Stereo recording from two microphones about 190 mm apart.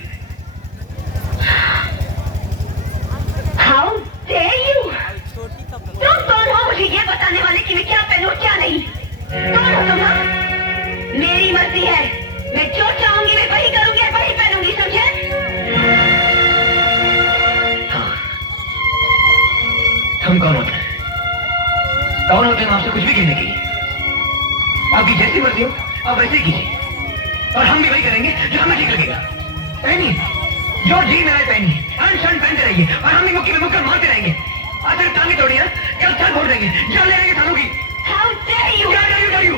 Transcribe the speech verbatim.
How dare you? तुम कौन हो मुझे ये बताने वाले कि मैं क्या पहनूं क्या नहीं? कौन हो तुम? मेरी मर्जी है, मैं जो चाहूंगी मैं वही करूंगी और वही पहनूंगी, समझे? हाँ। हम कौन होते हैं? कौन होते हैं आपसे कुछ भी कहने के लिए? आपकी जैसी मर्जी हो आप वैसे ही कीजिए और हम भी वही करेंगे जो हमें ठीक लगेगा। पहनिए जो जी में आए पहनिए, अनशन पहनते रहिए और हम भी मुक्की में मुक्का मारते रहेंगे। आज तक टांगे तोड़िए, कल सर फोड़ देंगे, जान ले लेंगे थानों की। How dare you? How dare you?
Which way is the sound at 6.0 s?
20° right (ahead or behind).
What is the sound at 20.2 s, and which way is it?
Speech, 20° right (ahead or behind).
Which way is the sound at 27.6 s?
20° right (ahead or behind).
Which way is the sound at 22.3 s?
20° right (ahead or behind).